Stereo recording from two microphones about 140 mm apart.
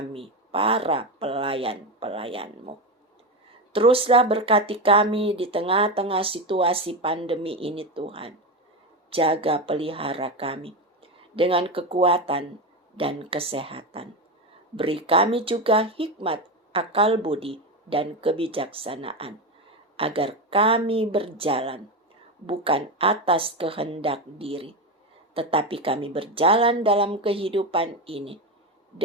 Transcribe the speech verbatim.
kami, para pelayan-pelayan-Mu. Teruslah berkati kami di tengah-tengah situasi pandemi ini Tuhan. Jaga pelihara kami dengan kekuatan dan kesehatan. Beri kami juga hikmat, akal budi, dan kebijaksanaan, agar kami berjalan bukan atas kehendak diri, tetapi kami berjalan dalam kehidupan ini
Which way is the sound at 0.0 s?
40° right (ahead or behind).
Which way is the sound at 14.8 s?
40° right (ahead or behind).